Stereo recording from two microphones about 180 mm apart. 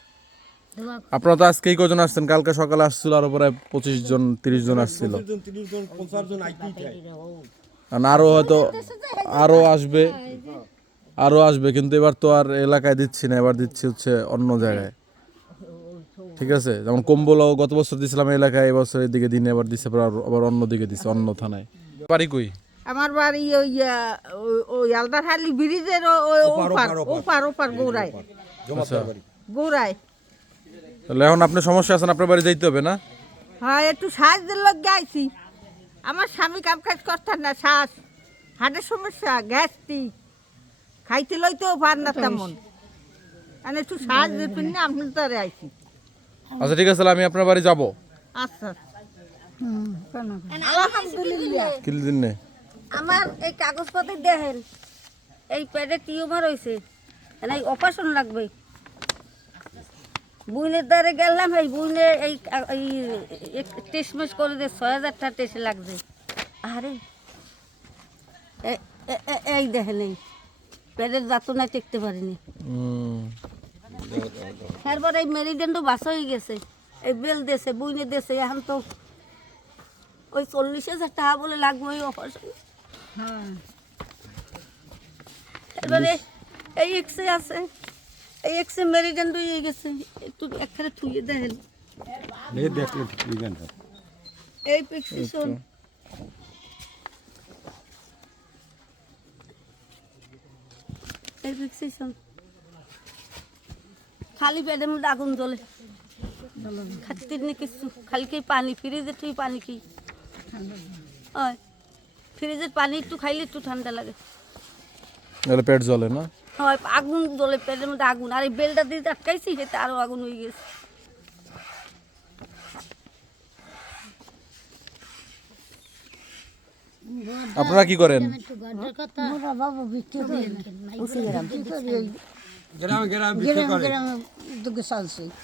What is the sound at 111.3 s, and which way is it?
Speech, centre (ahead or behind).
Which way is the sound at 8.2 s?
35° right (ahead or behind).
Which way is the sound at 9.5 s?
40° right (ahead or behind).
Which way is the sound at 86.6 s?
5° right (ahead or behind).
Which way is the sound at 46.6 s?
5° right (ahead or behind).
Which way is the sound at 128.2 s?
85° right.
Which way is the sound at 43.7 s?
10° right (ahead or behind).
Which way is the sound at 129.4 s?
25° right (ahead or behind).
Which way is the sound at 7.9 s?
20° right (ahead or behind).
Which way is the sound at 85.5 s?
Centre (ahead or behind).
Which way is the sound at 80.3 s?
15° left (ahead or behind).